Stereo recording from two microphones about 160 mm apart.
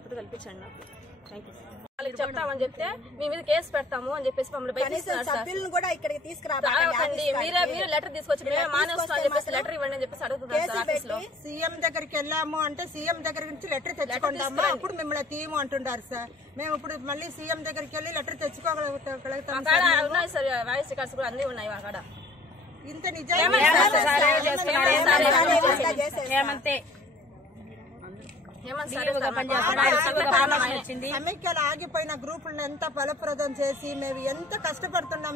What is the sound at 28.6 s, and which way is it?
A woman's voice, centre (ahead or behind).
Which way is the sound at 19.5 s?
5° right (ahead or behind).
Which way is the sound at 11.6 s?
15° right (ahead or behind).